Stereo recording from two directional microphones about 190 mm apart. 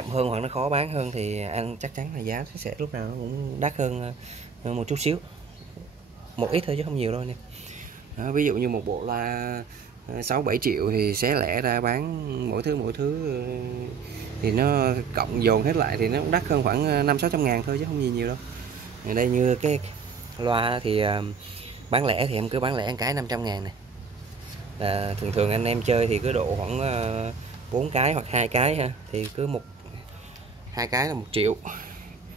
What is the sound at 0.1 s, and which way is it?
Speech, 35° right (ahead or behind).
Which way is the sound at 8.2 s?
45° right (ahead or behind).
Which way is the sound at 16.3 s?
55° right (ahead or behind).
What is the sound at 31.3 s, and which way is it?
Speech, 40° right (ahead or behind).